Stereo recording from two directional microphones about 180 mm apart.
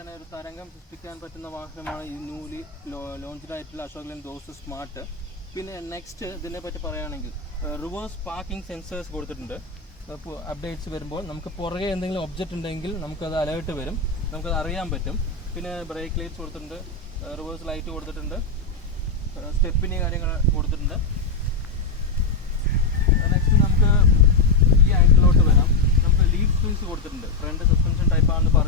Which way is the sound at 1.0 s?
15° left (ahead or behind).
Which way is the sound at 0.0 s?
15° left (ahead or behind).